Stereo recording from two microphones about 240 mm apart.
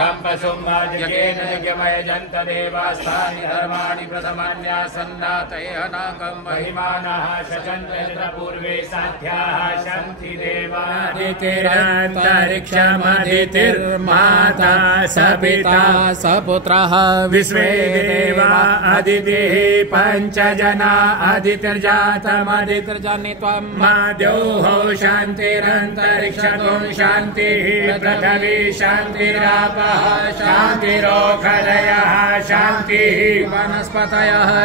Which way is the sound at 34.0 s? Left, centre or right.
Right.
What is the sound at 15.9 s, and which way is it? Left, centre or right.
Mantra, right.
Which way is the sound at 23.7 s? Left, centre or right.
Right.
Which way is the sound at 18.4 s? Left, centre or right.
Right.